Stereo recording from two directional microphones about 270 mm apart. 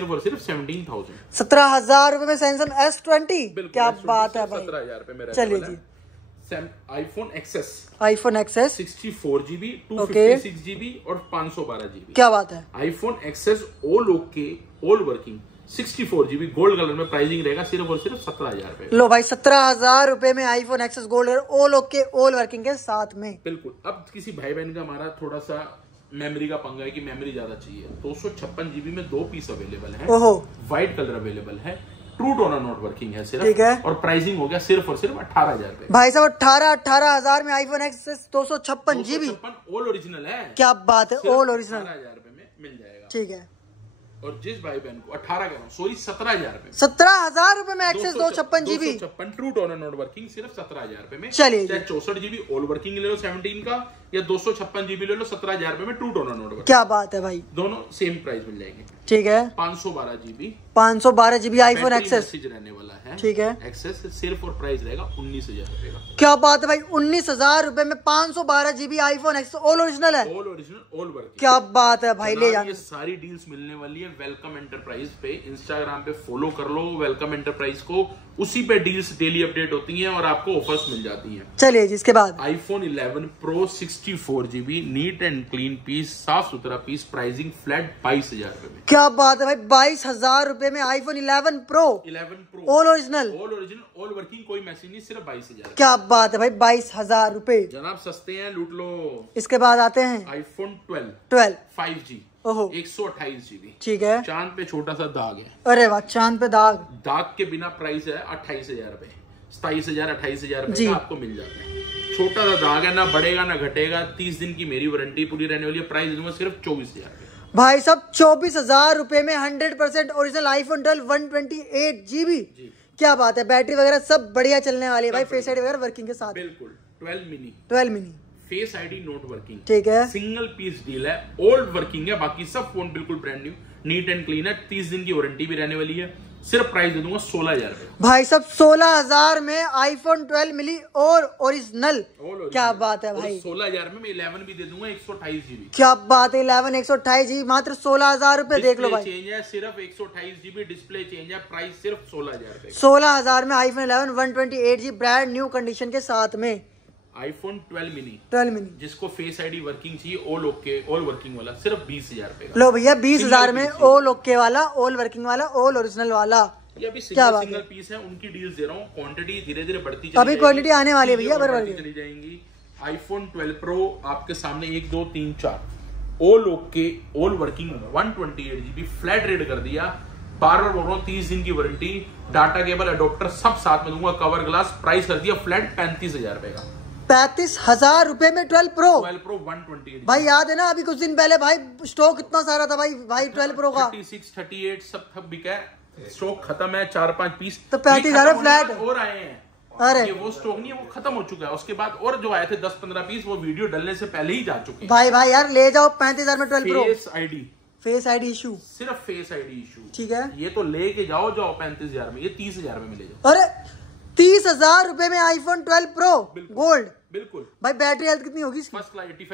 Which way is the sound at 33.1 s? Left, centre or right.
Centre.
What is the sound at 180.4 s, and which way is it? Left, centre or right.
Speech, centre.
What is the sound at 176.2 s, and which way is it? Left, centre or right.
Speech, left.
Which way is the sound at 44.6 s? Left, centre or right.
Centre.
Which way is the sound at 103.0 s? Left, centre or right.
Centre.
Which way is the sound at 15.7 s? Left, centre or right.
Centre.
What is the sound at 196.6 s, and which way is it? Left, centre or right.
Speech, centre.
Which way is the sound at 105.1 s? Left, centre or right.
Left.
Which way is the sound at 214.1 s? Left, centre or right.
Centre.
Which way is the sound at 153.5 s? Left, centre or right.
Centre.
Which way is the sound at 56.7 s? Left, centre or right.
Centre.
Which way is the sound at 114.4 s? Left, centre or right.
Left.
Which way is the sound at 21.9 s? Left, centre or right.
Centre.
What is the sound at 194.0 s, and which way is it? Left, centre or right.
Speech, centre.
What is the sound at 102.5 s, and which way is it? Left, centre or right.
Speech, left.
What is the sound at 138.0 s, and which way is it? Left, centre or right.
Speech, centre.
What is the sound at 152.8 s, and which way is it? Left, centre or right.
A woman's voice, centre.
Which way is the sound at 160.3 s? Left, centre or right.
Centre.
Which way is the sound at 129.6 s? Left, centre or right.
Centre.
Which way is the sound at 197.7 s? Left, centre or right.
Centre.